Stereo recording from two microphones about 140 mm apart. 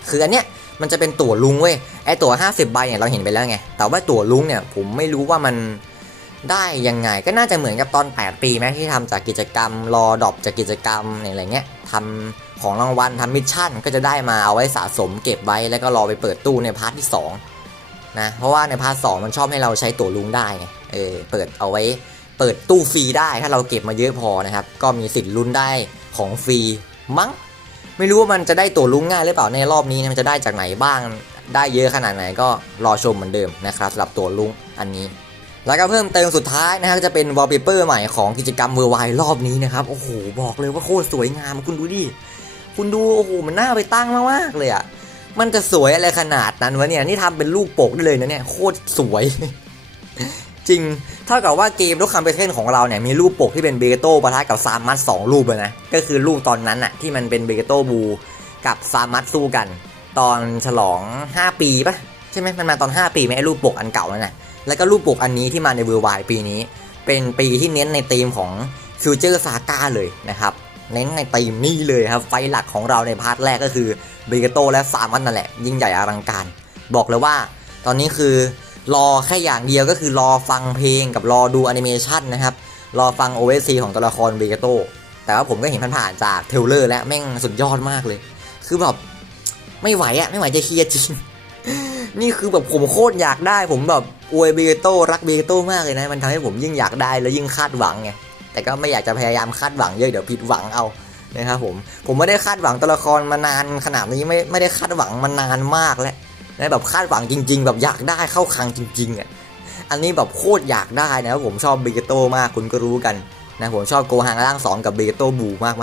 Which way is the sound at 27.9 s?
20° left (ahead or behind).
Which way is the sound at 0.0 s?
25° left (ahead or behind).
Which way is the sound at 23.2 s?
20° left (ahead or behind).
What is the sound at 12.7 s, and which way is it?
Speech, 10° left (ahead or behind).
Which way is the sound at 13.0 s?
25° left (ahead or behind).